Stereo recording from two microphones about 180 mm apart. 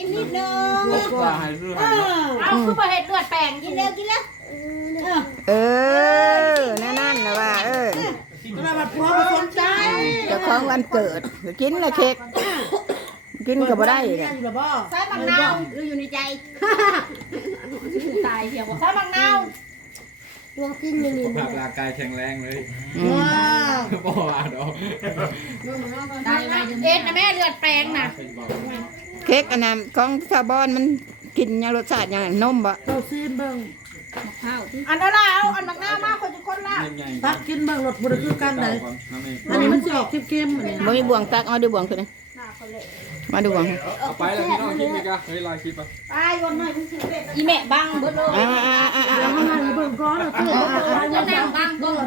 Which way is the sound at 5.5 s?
15° right (ahead or behind).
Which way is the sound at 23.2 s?
20° left (ahead or behind).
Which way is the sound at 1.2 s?
20° left (ahead or behind).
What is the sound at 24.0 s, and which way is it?
A child's voice, 45° right (ahead or behind).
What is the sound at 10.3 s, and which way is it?
A woman's voice, 20° right (ahead or behind).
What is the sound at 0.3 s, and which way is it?
Speech, 35° left (ahead or behind).